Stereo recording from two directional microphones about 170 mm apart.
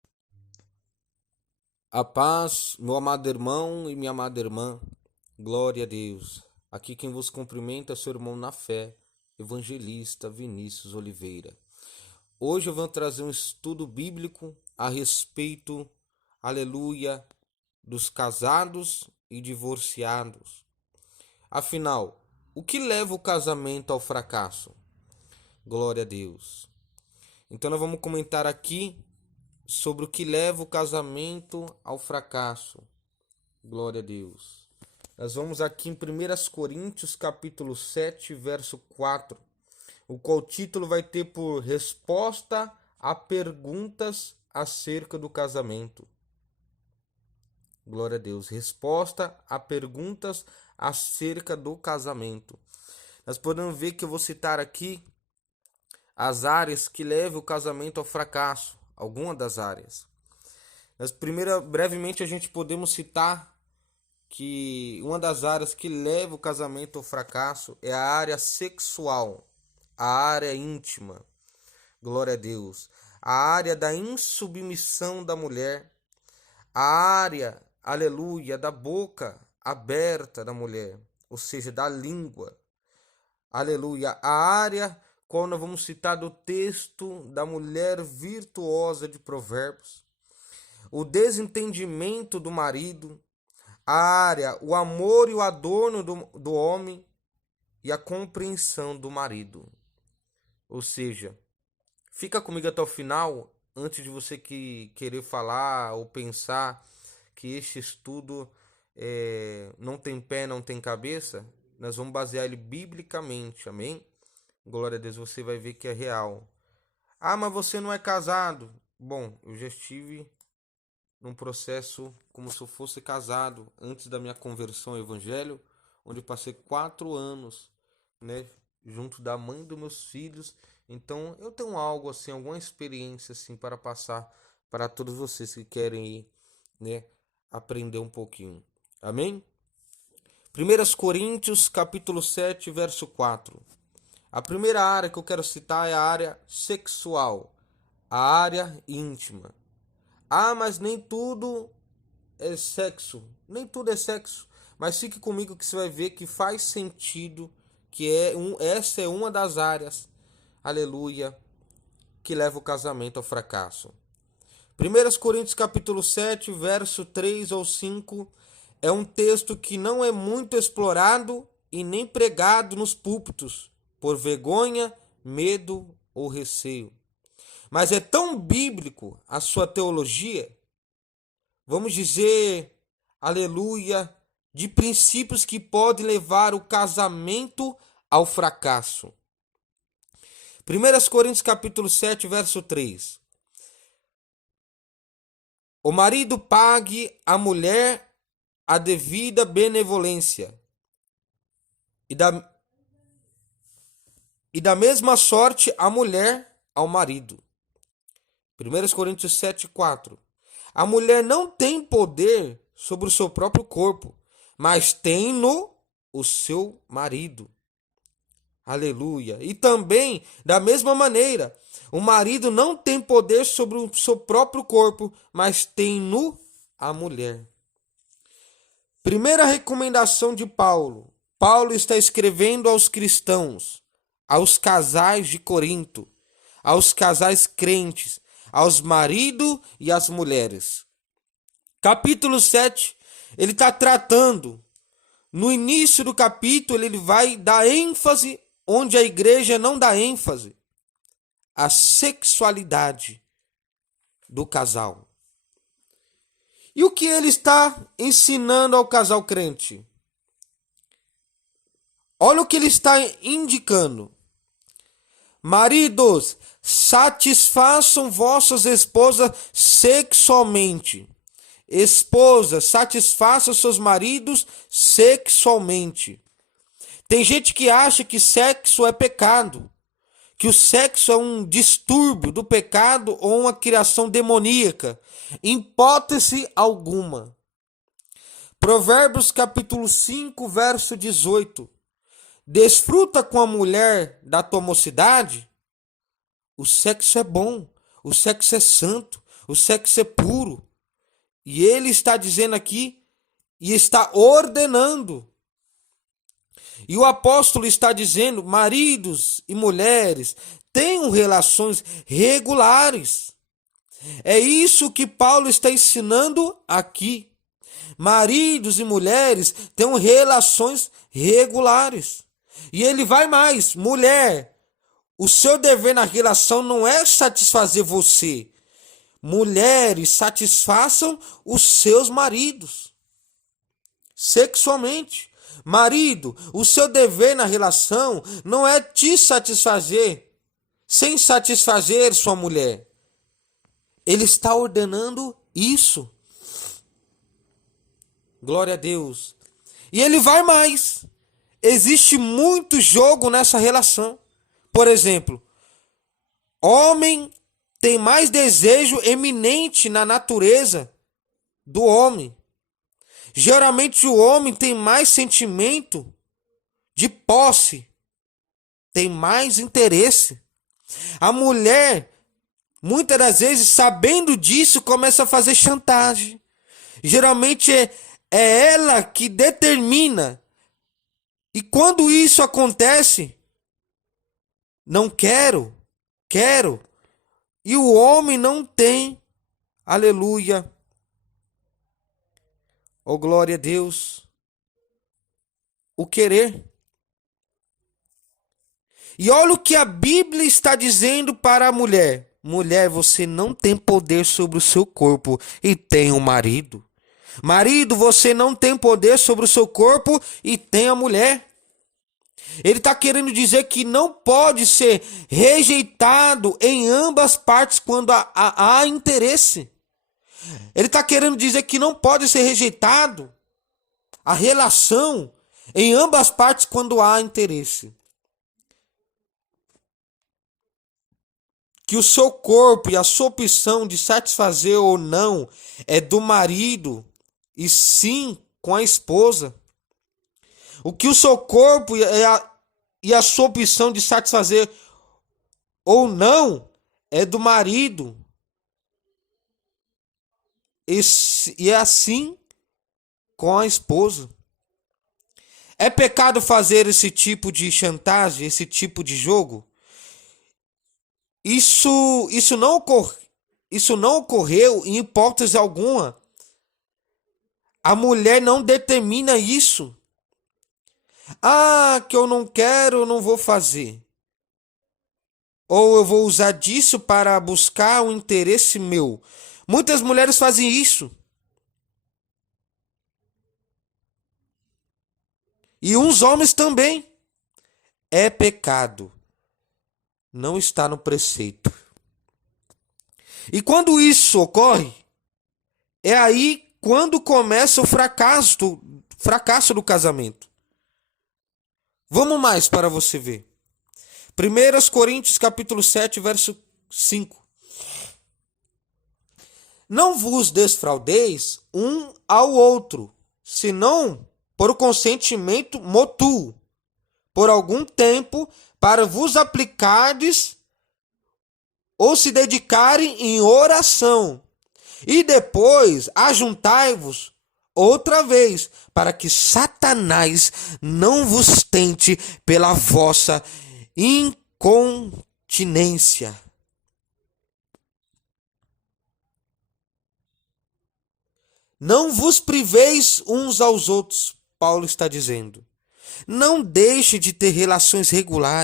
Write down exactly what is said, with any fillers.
A paz, meu amado irmão e minha amada irmã, glória a Deus. Aqui quem vos cumprimenta é seu irmão na fé, evangelista Vinícius Oliveira. Hoje eu vou trazer um estudo bíblico a respeito, aleluia, dos casados e divorciados. Afinal, o que leva o casamento ao fracasso? Glória a Deus. Então nós vamos comentar aqui sobre o que leva o casamento ao fracasso. Glória a Deus. Nós vamos aqui em primeira Coríntios capítulo sete, verso quatro, o qual título vai ter por resposta a perguntas acerca do casamento. Glória a Deus. Resposta a perguntas acerca do casamento. Nós podemos ver que eu vou citar aqui as áreas que levam o casamento ao fracasso. Alguma das áreas. Mas primeiro, brevemente, a gente podemos citar que uma das áreas que leva o casamento ao fracasso é a área sexual, a área íntima. Glória a Deus. A área da insubmissão da mulher, a área, aleluia, da boca aberta da mulher, ou seja, da língua. Aleluia. A área qual nós vamos citar do texto da mulher virtuosa de Provérbios, o desentendimento do marido, a área, o amor e o adorno do, do homem e a compreensão do marido. Ou seja, fica comigo até o final, antes de você que, querer falar ou pensar que este estudo é, não tem pé, não tem cabeça, nós vamos basear ele biblicamente, amém? Glória a Deus, você vai ver que é real. Ah, mas você não é casado. Bom, eu já estive num processo como se eu fosse casado antes da minha conversão ao evangelho, onde passei quatro anos, né, junto da mãe dos meus filhos. Então, eu tenho algo assim, alguma experiência assim para passar para todos vocês que querem ir, né, aprender um pouquinho. Amém? primeira Coríntios, capítulo sete, verso quatro. A primeira área que eu quero citar é a área sexual, a área íntima. Ah, mas nem tudo é sexo, nem tudo é sexo. Mas fique comigo que você vai ver que faz sentido, que é um, essa é uma das áreas, aleluia, que leva o casamento ao fracasso. primeira Coríntios capítulo sete, verso três ou cinco, é um texto que não é muito explorado e nem pregado nos púlpitos, por vergonha, medo ou receio. Mas é tão bíblico a sua teologia, vamos dizer, aleluia, de princípios que podem levar o casamento ao fracasso. primeira Coríntios capítulo sete, verso três. O marido pague à mulher a devida benevolência, e da E da mesma sorte a mulher ao marido. primeira Coríntios sete, quatro. A mulher não tem poder sobre o seu próprio corpo, mas tem-no o seu marido. Aleluia. E também, da mesma maneira, o marido não tem poder sobre o seu próprio corpo, mas tem-no a mulher. Primeira recomendação de Paulo. Paulo está escrevendo aos cristãos, aos casais de Corinto, aos casais crentes, aos maridos e às mulheres. Capítulo sete, ele está tratando, no início do capítulo, ele vai dar ênfase onde a igreja não dá ênfase, a sexualidade do casal. E o que ele está ensinando ao casal crente? Olha o que ele está indicando. Maridos, satisfaçam vossas esposas sexualmente. Esposas, satisfaçam seus maridos sexualmente. Tem gente que acha que sexo é pecado, que o sexo é um distúrbio do pecado ou uma criação demoníaca. Em hipótese alguma. Provérbios capítulo cinco, verso dezoito. Desfruta com a mulher da tua mocidade? O sexo é bom, o sexo é santo, o sexo é puro. E ele está dizendo aqui, e está ordenando. E o apóstolo está dizendo, maridos e mulheres, tenham relações regulares. É isso que Paulo está ensinando aqui. Maridos e mulheres tenham relações regulares. E ele vai mais, mulher, o seu dever na relação não é satisfazer você. Mulheres, satisfaçam os seus maridos sexualmente. Marido, o seu dever na relação não é te satisfazer sem satisfazer sua mulher. Ele está ordenando isso. Glória a Deus. E ele vai mais. Existe muito jogo nessa relação. Por exemplo, homem tem mais desejo eminente na natureza do homem. Geralmente o homem tem mais sentimento de posse, tem mais interesse. A mulher, muitas das vezes, sabendo disso, começa a fazer chantagem. Geralmente é, é ela que determina. E quando isso acontece, não quero, quero. E o homem não tem, aleluia, oh glória a Deus, o querer. E olha o que a Bíblia está dizendo para a mulher. Mulher, você não tem poder sobre o seu corpo e tem um marido. Marido, você não tem poder sobre o seu corpo e tem a mulher. Ele está querendo dizer que não pode ser rejeitado em ambas partes quando há, há, há interesse. Ele está querendo dizer que não pode ser rejeitado a relação em ambas partes quando há interesse. Que o seu corpo e a sua opção de satisfazer ou não é do marido e sim com a esposa. O que o seu corpo e a, e a sua opção de satisfazer ou não é do marido. E, e é assim com a esposa. É pecado fazer esse tipo de chantagem, esse tipo de jogo? Isso, isso, não, ocor, isso não ocorreu em hipótese alguma. A mulher não determina isso. Ah, que eu não quero, eu não vou fazer. Ou eu vou usar disso para buscar um interesse meu. Muitas mulheres fazem isso. E uns homens também. É pecado. Não está no preceito. E quando isso ocorre, é aí quando começa o fracasso do, fracasso do casamento. Vamos mais para você ver. primeira Coríntios capítulo sete, verso cinco. Não vos desfraudeis um ao outro, senão por o consentimento mútuo, por algum tempo, para vos aplicardes ou se dedicarem em oração, e depois ajuntai-vos outra vez, para que Satanás não vos tente pela vossa incontinência. Não vos priveis uns aos outros, Paulo está dizendo. Não deixe de ter relações regulares.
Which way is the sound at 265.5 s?
30° left (ahead or behind).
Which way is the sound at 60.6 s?
25° left (ahead or behind).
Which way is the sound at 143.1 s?
40° left (ahead or behind).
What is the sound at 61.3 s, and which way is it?
Speech, 15° left (ahead or behind).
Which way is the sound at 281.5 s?
40° left (ahead or behind).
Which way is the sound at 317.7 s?
40° left (ahead or behind).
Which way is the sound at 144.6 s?
20° left (ahead or behind).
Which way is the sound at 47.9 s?
20° left (ahead or behind).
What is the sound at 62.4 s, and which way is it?
Speech, 35° left (ahead or behind).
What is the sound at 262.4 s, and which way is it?
Speech, 25° left (ahead or behind).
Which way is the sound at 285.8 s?
20° left (ahead or behind).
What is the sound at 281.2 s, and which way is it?
Speech, 30° left (ahead or behind).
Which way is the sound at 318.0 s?
35° left (ahead or behind).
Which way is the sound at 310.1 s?
40° left (ahead or behind).